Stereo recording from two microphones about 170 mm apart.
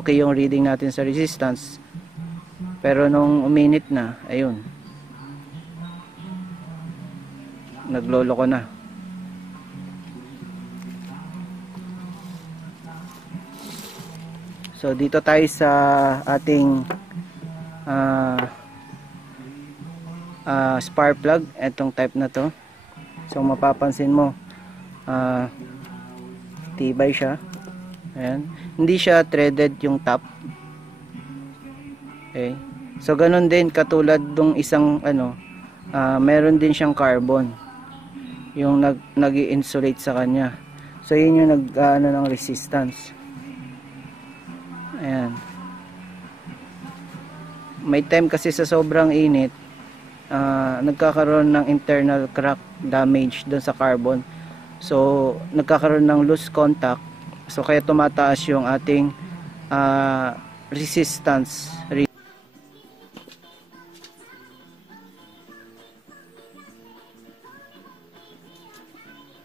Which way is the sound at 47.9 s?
Centre (ahead or behind).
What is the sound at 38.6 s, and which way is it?
Speech, centre (ahead or behind).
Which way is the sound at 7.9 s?
5° right (ahead or behind).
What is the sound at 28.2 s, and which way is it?
Speech, 5° right (ahead or behind).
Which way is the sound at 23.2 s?
15° left (ahead or behind).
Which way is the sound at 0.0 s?
Centre (ahead or behind).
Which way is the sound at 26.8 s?
15° left (ahead or behind).